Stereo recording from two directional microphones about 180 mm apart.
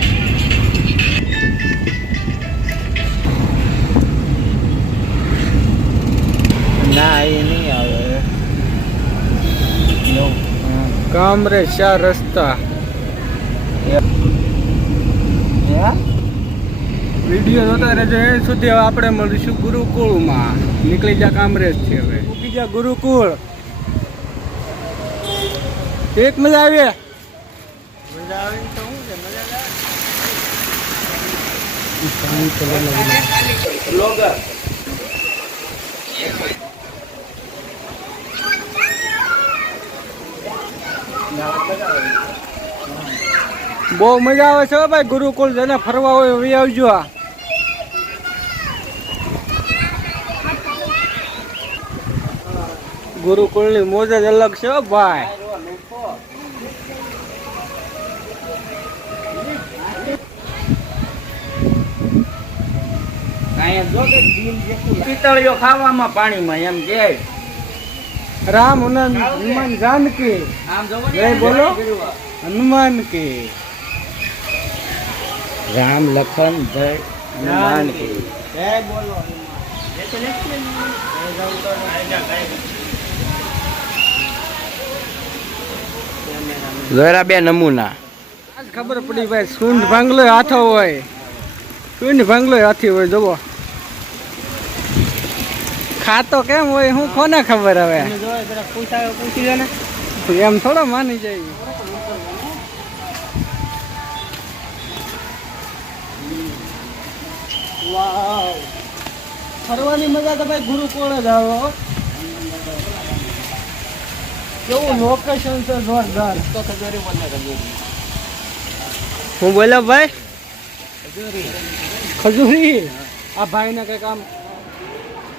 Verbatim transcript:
ના એ નહીં આવે કામરે ચાર રસ્તા વિડીયો જોતા રહેજો. એ સુધી હવે આપણે મળીશું ગુરુકુળમાં. નીકળી જા કામરેજ થી હવે ઉગી જા ગુરુકુળ. એક મજા આવી મજા આવે તો હું છે મજા આવે બ્લોગર બહુ મજા આવે છે ભાઈ. ગુરુકુળ જેને ફરવા હોય એવી આવજો. આ ગુરુકુળ ની મોજ જ અલગ છે ભાઈ. પિતળીઓ ખાવામાં પાણીમાં એમ કે રામ હનુમાન જાનકી જય બોલો હનુમાન કી રામ લખન જય હનુમાન કી જય બોલો. જરા બે નમૂના આજ ખબર પડી ભાઈ. સૂંઢ ભાંગલો હાથો હોય સૂંઢ ભાંગલો હાથી હોય. જોવો ખાતો કેમ હોય હું કોને ખબર. હવે પૂછી લે ને એમ થોડો માની જાય. વાવ ફરવાની મજા તો ભાઈ ગુરુકુળ જ આવો. કેવું લોકેશન છે જોરદાર. હું બોલ્યો ભાઈ ખજૂરી. આ ભાઈ ને કઈક આમ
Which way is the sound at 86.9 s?
Centre (ahead or behind).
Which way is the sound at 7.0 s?
50° right (ahead or behind).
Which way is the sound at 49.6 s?
65° left (ahead or behind).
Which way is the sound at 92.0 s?
Centre (ahead or behind).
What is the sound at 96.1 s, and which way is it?
Speech, 5° left (ahead or behind).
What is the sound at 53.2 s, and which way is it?
Speech, centre (ahead or behind).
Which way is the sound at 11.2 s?
10° right (ahead or behind).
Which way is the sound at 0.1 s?
25° left (ahead or behind).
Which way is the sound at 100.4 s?
10° left (ahead or behind).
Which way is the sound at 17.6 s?
10° right (ahead or behind).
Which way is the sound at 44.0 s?
5° right (ahead or behind).